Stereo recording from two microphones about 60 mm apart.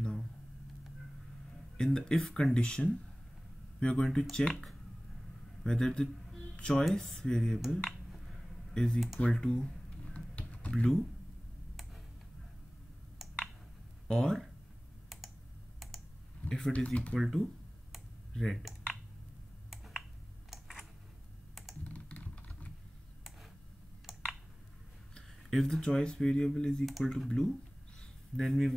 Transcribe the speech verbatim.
Now in the if condition, we are going to check whether the choice variable is equal to blue or if it is equal to red. If the choice variable is equal to blue, then we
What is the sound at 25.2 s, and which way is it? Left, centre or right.
Speech, centre.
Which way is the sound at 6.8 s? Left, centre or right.
Centre.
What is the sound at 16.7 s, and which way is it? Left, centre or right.
Speech, left.